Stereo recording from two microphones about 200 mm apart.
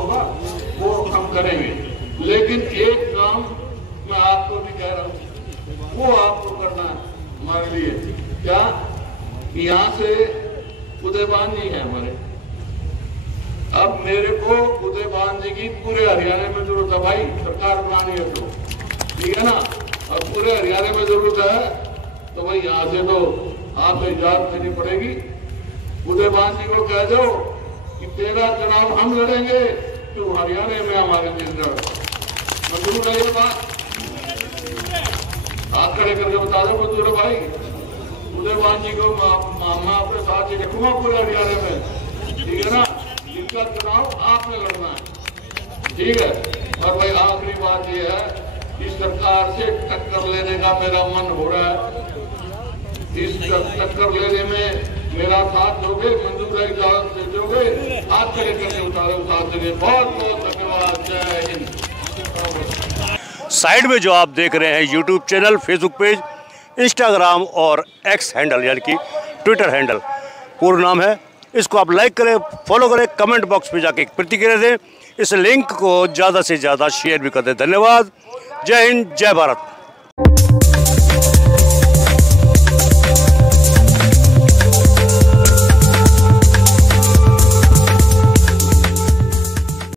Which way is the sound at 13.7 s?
50° right (ahead or behind).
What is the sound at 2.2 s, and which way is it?
A man's voice, 50° right (ahead or behind).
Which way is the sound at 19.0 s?
50° right (ahead or behind).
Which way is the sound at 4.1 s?
50° right (ahead or behind).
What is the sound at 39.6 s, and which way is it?
A man's voice, 50° right (ahead or behind).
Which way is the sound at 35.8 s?
55° right (ahead or behind).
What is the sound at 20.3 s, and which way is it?
A man's voice, 50° right (ahead or behind).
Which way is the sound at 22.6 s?
50° right (ahead or behind).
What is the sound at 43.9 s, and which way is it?
A man's voice, 50° right (ahead or behind).